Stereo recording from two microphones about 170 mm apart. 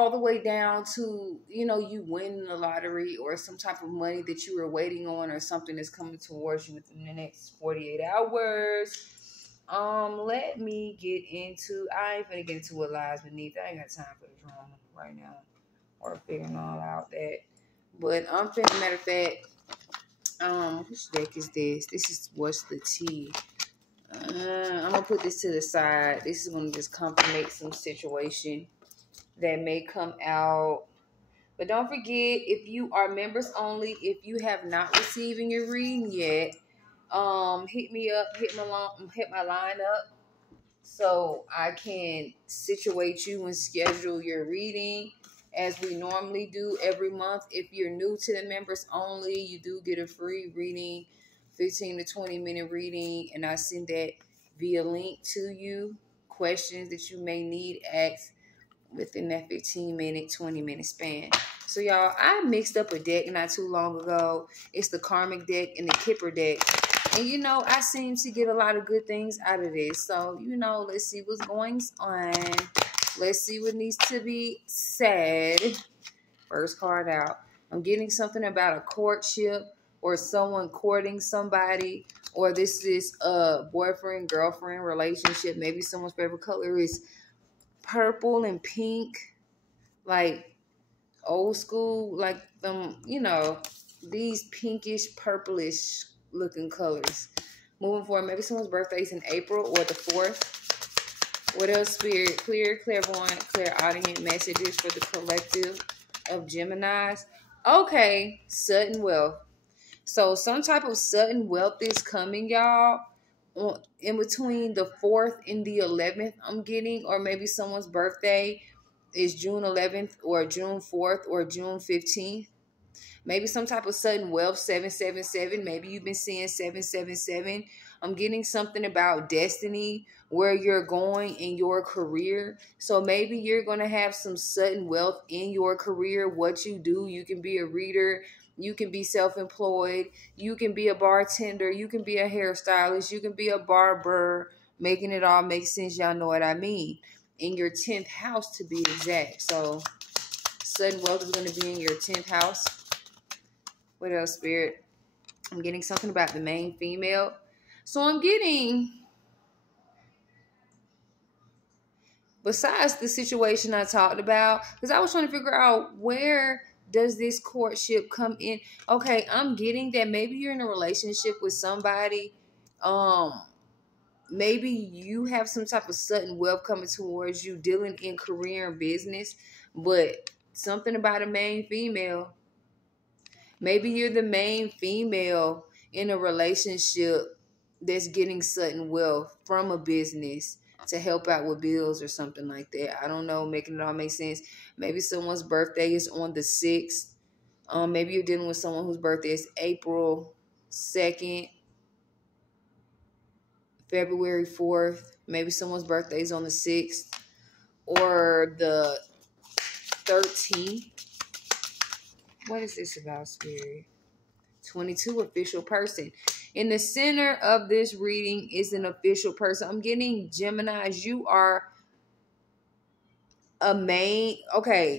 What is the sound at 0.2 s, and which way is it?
Speech, 70° right (ahead or behind).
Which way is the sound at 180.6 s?
60° right (ahead or behind).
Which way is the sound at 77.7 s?
65° right (ahead or behind).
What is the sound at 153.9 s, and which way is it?
Speech, 50° right (ahead or behind).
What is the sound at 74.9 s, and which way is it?
Speech, 60° right (ahead or behind).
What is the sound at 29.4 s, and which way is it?
Speech, 55° right (ahead or behind).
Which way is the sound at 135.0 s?
55° right (ahead or behind).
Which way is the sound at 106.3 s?
55° right (ahead or behind).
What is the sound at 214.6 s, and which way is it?
Speech, 60° right (ahead or behind).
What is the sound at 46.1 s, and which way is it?
Speech, 65° right (ahead or behind).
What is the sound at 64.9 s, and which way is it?
Speech, 60° right (ahead or behind).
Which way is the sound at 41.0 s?
5° right (ahead or behind).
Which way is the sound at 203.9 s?
50° right (ahead or behind).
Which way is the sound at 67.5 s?
60° right (ahead or behind).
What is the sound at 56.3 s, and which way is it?
Speech, 65° right (ahead or behind).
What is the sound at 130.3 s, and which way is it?
Speech, 50° right (ahead or behind).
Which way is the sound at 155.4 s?
55° right (ahead or behind).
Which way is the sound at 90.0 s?
50° right (ahead or behind).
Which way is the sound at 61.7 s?
75° right (ahead or behind).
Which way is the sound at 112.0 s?
60° right (ahead or behind).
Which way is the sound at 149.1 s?
50° right (ahead or behind).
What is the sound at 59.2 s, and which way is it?
Speech, 65° right (ahead or behind).